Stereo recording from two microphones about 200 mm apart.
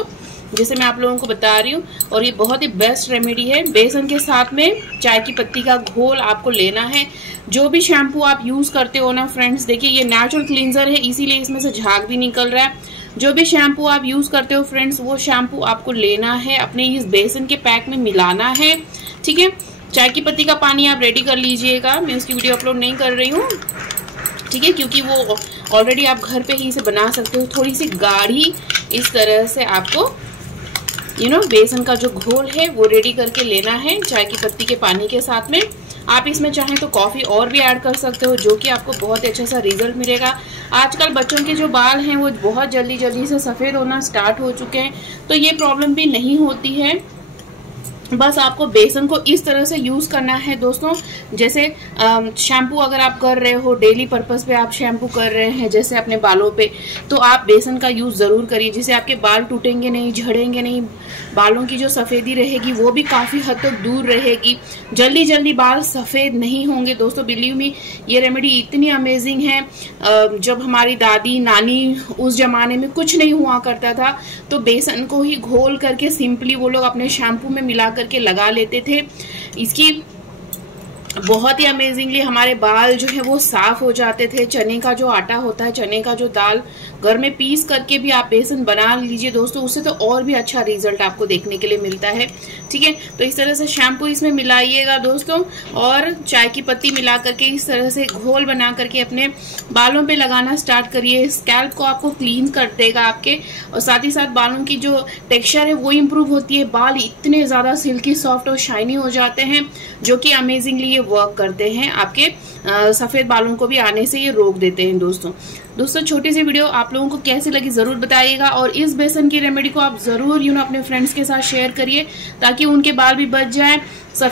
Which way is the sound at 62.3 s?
35° right (ahead or behind).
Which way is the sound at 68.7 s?
30° right (ahead or behind).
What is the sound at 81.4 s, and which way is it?
A woman's voice, 35° right (ahead or behind).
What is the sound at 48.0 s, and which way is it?
A woman's voice, 25° right (ahead or behind).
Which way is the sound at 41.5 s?
25° right (ahead or behind).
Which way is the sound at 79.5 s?
30° right (ahead or behind).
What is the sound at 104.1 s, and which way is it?
A woman's voice, 30° right (ahead or behind).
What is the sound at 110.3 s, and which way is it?
A woman's voice, 30° right (ahead or behind).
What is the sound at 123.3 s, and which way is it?
A woman's voice, 25° right (ahead or behind).